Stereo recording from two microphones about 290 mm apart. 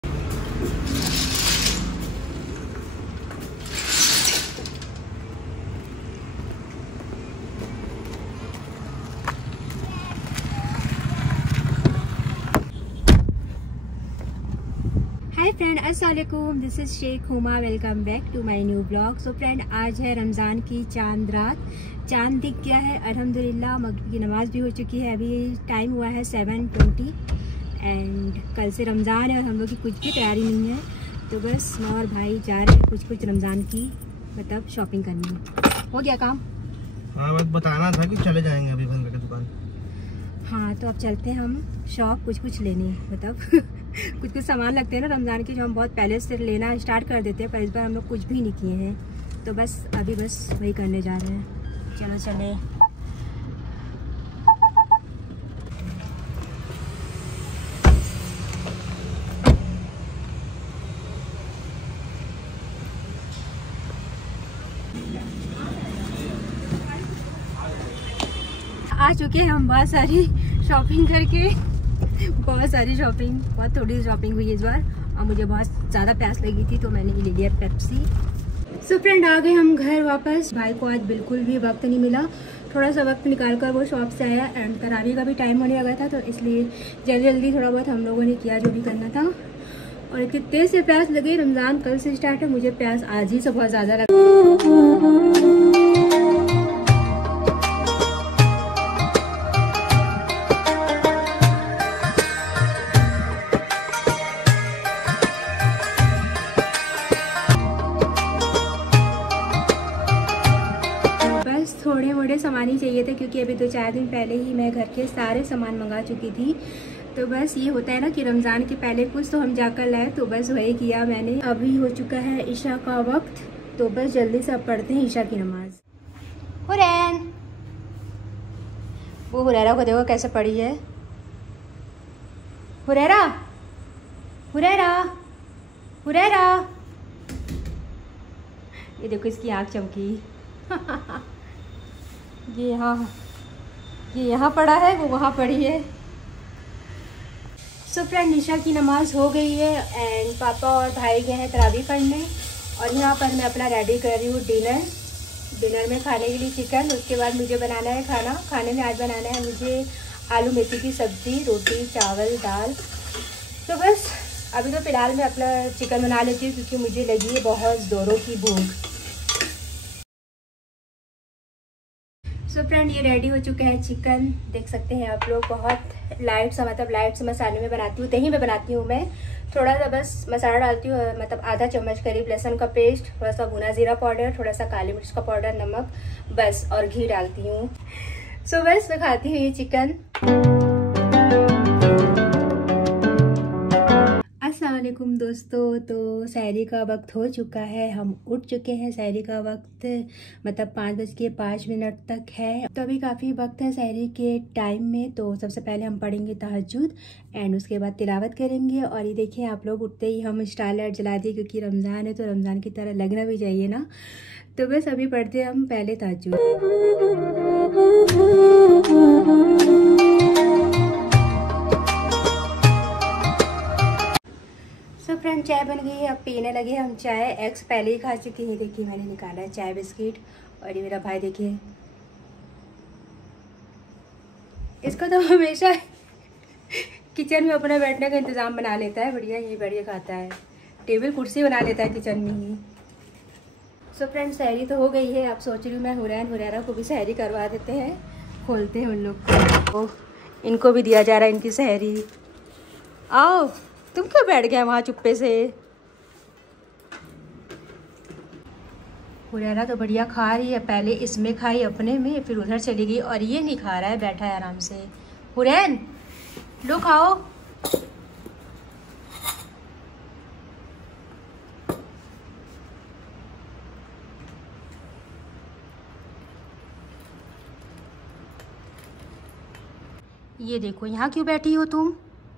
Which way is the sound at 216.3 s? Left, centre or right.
Centre.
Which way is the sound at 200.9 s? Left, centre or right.
Centre.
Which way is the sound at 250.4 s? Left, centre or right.
Centre.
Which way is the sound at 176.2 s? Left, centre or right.
Centre.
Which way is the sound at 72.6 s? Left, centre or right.
Right.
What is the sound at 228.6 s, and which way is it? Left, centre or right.
A woman's voice, centre.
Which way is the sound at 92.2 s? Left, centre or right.
Centre.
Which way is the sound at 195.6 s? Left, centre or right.
Left.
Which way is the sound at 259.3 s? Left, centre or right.
Centre.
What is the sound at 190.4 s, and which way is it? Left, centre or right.
Music, centre.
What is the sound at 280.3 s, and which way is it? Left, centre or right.
A woman's voice, centre.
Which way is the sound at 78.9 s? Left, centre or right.
Centre.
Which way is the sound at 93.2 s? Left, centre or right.
Left.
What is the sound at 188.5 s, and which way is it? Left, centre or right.
A woman's voice, centre.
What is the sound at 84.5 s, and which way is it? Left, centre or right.
A woman's voice, left.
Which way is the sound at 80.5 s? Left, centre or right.
Left.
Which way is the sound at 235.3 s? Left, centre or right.
Centre.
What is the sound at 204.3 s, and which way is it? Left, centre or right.
A woman's voice, centre.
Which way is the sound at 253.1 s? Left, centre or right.
Centre.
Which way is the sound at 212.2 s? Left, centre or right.
Centre.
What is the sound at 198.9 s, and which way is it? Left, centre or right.
A woman's voice, left.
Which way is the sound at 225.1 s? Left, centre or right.
Centre.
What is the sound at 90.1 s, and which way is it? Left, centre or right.
A woman's voice, left.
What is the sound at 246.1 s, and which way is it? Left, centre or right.
A woman's voice, centre.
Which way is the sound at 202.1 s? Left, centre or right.
Left.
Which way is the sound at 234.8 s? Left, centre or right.
Centre.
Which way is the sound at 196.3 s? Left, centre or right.
Centre.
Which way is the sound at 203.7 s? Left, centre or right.
Left.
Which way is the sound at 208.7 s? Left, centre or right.
Centre.